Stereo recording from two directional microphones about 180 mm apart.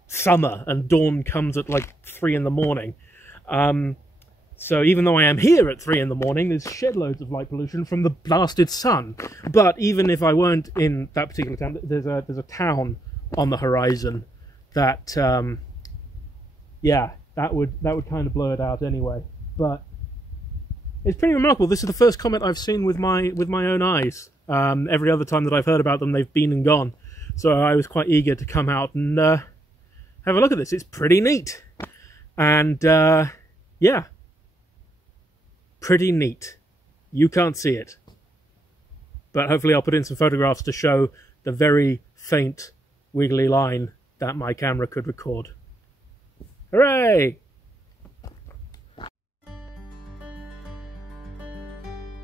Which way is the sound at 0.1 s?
15° left (ahead or behind).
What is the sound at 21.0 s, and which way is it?
Speech, 15° left (ahead or behind).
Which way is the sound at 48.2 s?
25° left (ahead or behind).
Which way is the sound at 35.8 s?
15° left (ahead or behind).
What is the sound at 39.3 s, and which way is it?
Speech, 15° left (ahead or behind).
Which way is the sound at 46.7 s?
15° left (ahead or behind).